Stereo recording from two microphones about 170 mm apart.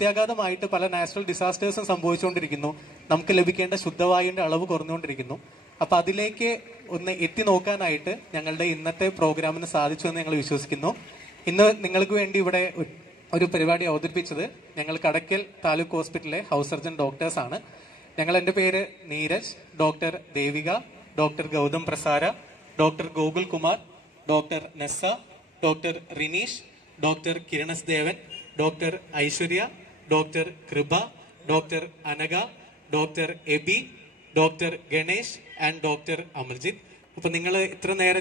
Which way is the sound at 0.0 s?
25° left (ahead or behind).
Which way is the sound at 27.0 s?
50° right (ahead or behind).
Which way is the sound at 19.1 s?
25° left (ahead or behind).